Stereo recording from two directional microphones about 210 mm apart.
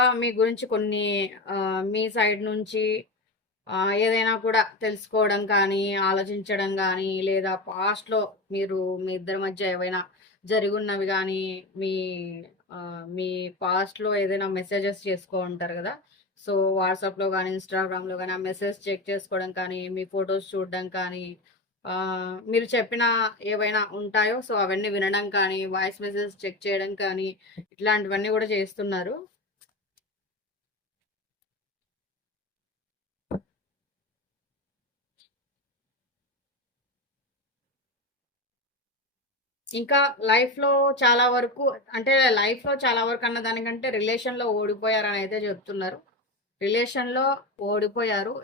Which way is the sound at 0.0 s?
60° left (ahead or behind).